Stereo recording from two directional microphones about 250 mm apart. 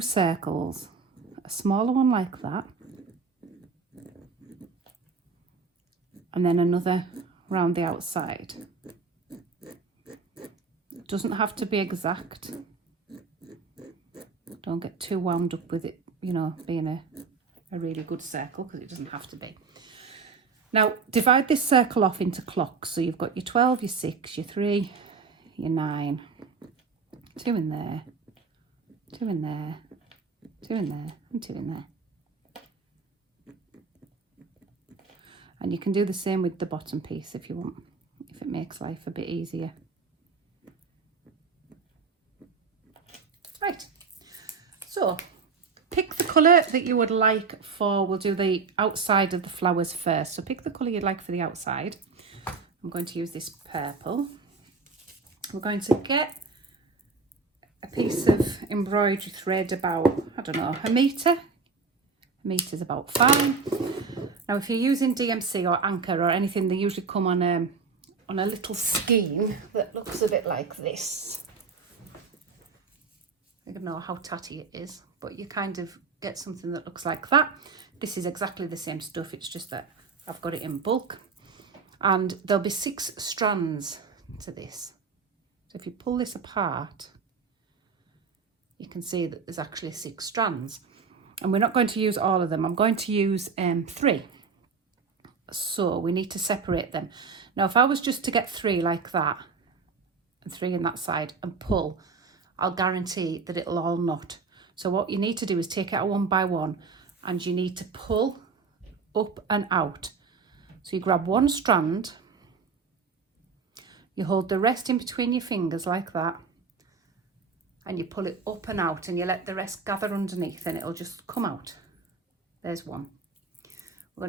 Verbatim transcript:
circles, a smaller one like that, and then another round the outside. It doesn't have to be exact. Don't get too wound up with it, you know, being a, a really good circle, because it doesn't have to be. Now, divide this circle off into clocks. So you've got your twelve, your six, your three, your nine, two in there, two in there, two in there, and two in there. And you can do the same with the bottom piece if you want, if it makes life a bit easier. Right, so pick the colour that you would like for, we'll do the outside of the flowers first. So pick the colour you'd like for the outside. I'm going to use this purple. We're going to get a piece of embroidery thread about, I don't know, a metre. A metre is about fine. Now, if you're using D M C or Anchor or anything, they usually come on a, on a little skein that looks a bit like this. I don't know how tatty it is, but you kind of get something that looks like that. This is exactly the same stuff, it's just that I've got it in bulk. And there'll be six strands to this. So if you pull this apart, you can see that there's actually six strands. And we're not going to use all of them. I'm going to use um, three. So we need to separate them. Now, if I was just to get three like that, and three in that side, and pull, I'll guarantee that it'll all knot. So what you need to do is take it out one by one, and you need to pull up and out. So you grab one strand, you hold the rest in between your fingers like that, and you pull it up and out, and you let the rest gather underneath, and it'll just come out. There's one.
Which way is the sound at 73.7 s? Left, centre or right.
Centre.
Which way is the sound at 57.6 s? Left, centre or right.
Centre.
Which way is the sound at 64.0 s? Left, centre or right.
Centre.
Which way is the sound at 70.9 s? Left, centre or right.
Right.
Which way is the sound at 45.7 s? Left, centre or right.
Right.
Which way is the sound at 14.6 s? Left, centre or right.
Centre.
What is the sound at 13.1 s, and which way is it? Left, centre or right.
Pig, centre.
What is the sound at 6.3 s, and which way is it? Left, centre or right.
Speech, centre.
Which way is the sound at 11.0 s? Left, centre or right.
Centre.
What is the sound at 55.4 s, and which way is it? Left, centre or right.
Speech, centre.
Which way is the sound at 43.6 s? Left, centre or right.
Centre.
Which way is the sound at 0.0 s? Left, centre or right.
Right.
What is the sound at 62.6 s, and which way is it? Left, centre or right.
Speech, right.